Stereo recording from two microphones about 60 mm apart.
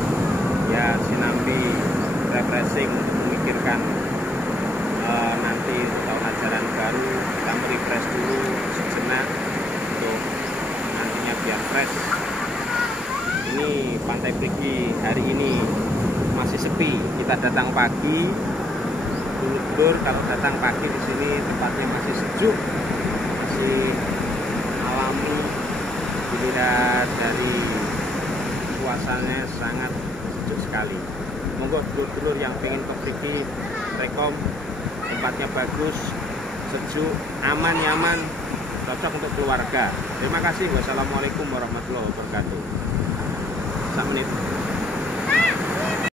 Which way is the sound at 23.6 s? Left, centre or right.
Right.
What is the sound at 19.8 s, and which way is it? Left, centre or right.
Speech, right.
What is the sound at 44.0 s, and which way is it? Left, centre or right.
Speech, right.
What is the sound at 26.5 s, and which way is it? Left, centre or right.
Vehicle, right.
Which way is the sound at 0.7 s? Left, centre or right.
Right.